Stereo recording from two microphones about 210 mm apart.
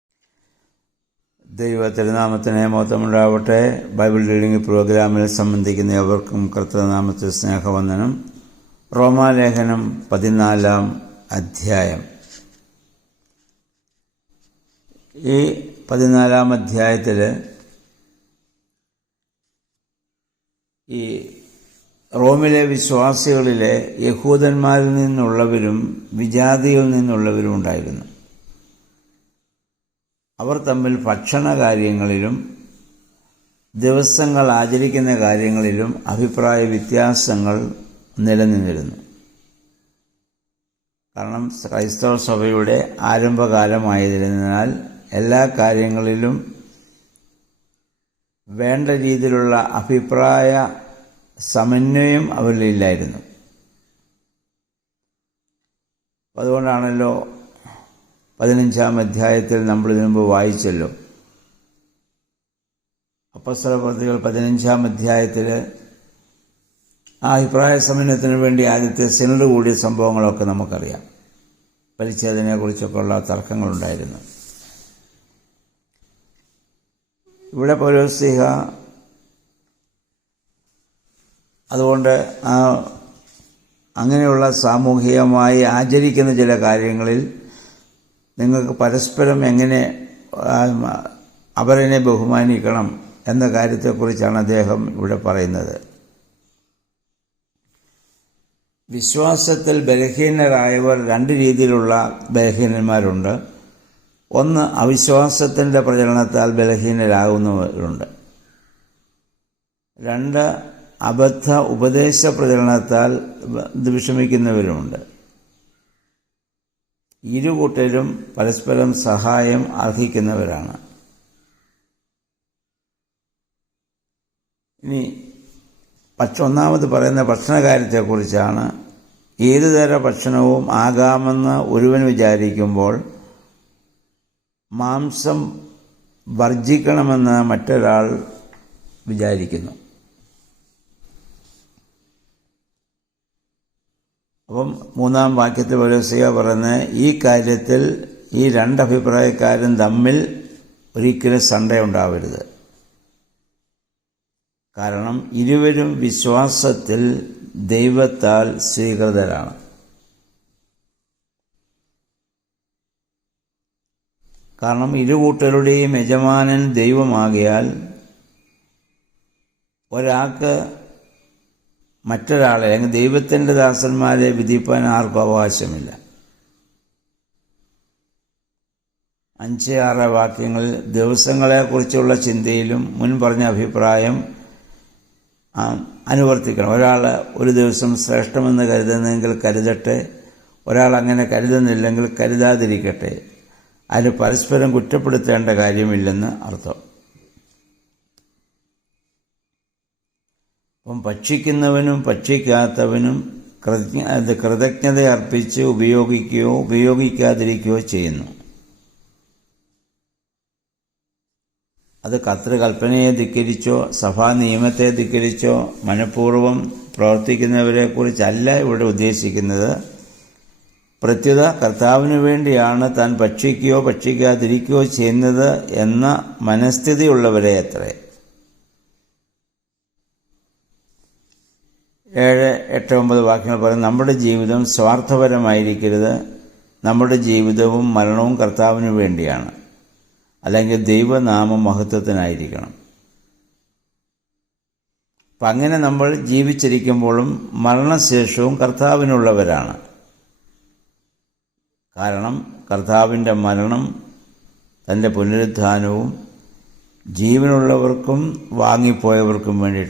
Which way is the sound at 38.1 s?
15° right (ahead or behind).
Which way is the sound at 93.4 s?
15° right (ahead or behind).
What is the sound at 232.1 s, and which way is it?
A man's voice, 15° right (ahead or behind).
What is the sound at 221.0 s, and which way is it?
A man's voice, 20° right (ahead or behind).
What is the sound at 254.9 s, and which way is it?
Speech, 20° right (ahead or behind).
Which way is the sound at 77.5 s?
15° right (ahead or behind).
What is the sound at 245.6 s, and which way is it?
Speech, 20° right (ahead or behind).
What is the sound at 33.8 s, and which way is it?
A man's voice, 20° right (ahead or behind).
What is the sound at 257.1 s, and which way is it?
Speech, 20° right (ahead or behind).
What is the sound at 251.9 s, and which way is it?
A man's voice, 20° right (ahead or behind).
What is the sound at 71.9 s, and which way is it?
Speech, 25° right (ahead or behind).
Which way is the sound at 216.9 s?
20° right (ahead or behind).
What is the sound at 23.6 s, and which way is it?
A man's voice, 15° right (ahead or behind).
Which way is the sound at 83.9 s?
15° right (ahead or behind).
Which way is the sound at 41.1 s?
15° right (ahead or behind).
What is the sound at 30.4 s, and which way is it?
A man's voice, 20° right (ahead or behind).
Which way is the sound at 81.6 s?
25° right (ahead or behind).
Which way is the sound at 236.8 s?
20° right (ahead or behind).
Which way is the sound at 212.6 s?
20° right (ahead or behind).